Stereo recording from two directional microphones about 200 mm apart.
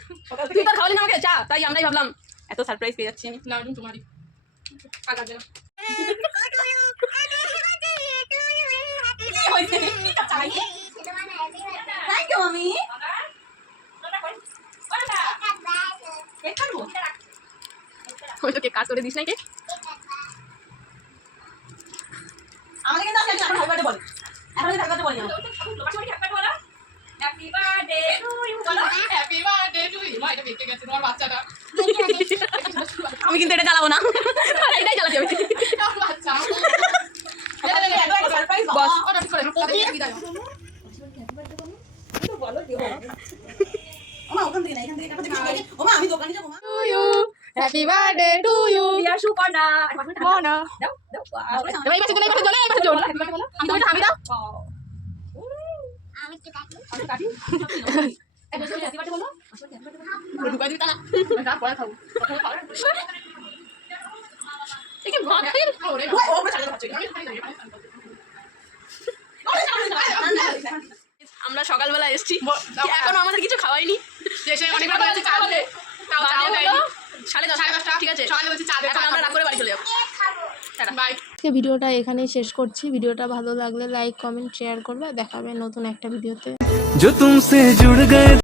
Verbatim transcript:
তুই তো খাওয়ালি না আমাকে চা, তাই আমরাই ভাবলাম এত সারপ্রাইজ পেয়ে যাচ্ছি আমি। না তোমারই আগা দেনা থ্যাংক ইউ মামি। ওই তো কেক কাট করে দিস না কেক আমাদের কিন্তু আসলে এখন হ্যাপি বার্থডে বল, এখন হ্যাপি বার্থডে বল না happy birthday happy birthday to you বলো হ্যাপি বার্থডে টু ইউ। মা এটা দেখতে গেছে তোমার বাচ্চাটা, আমি কিন্তু এটা চালাবো না, এটাই চালাচ্ছি আমি বাচ্চা। এটা এটা সারপ্রাইজ বস ওটা করে হ্যাপি দাও তো বলো কি বলো ওমা ওখান থেকে না এখান থেকে কাটা থেকে ওমা আমি দোকানে যাব মা। To you happy birthday to you ইয়া সুপর্ণা মনা দাও দাও তুমি এই পাশে চলে এই পাশে চলে এই পাশে চলে আমি তো আমি দাও আমি কি কাটি আমি কাটি এই বসে হ্যাপি বার্থডে বলো ঢুকাই দিবি তালা না পড়া খাবো কথা খাও এই কি ভাগ খাই ওরে ও ও চলে যাচ্ছে আমরা সকালবেলা এসেছি এখনো আমাদের কিছু খাওয়াইনি, শেষে অনেকবার বলেছি চা দিতে তাও চা দেয়নি সাড়ে দশ সাড়ে দশটা ঠিক আছে সকালে বলছি চা দে, এখন আমরা রাত করে বাড়ি চলে যাবো বাই। ভিডিওটা এখানেই শেষ করছি, ভিডিওটা ভালো লাগলে লাইক কমেন্ট শেয়ার করবে, দেখাবে নতুন একটা ভিডিওতে।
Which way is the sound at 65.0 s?
35° left (ahead or behind).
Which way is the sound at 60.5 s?
35° left (ahead or behind).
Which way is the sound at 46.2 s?
20° right (ahead or behind).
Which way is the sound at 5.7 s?
35° left (ahead or behind).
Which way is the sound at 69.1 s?
10° left (ahead or behind).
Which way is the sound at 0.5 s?
15° left (ahead or behind).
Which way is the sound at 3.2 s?
25° right (ahead or behind).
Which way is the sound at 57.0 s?
20° right (ahead or behind).